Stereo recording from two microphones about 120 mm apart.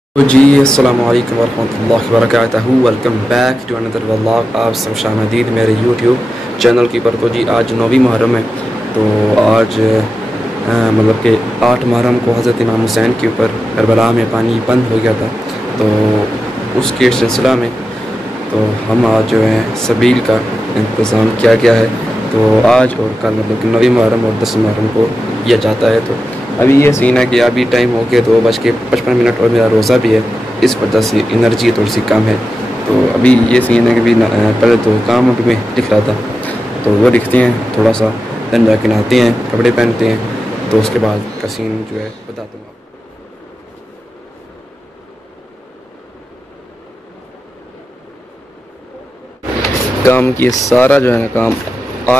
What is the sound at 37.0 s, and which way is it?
Speech, 10° left (ahead or behind).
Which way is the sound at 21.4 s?
5° left (ahead or behind).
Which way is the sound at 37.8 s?
10° right (ahead or behind).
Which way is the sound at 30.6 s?
Centre (ahead or behind).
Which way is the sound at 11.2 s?
Centre (ahead or behind).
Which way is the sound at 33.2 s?
10° left (ahead or behind).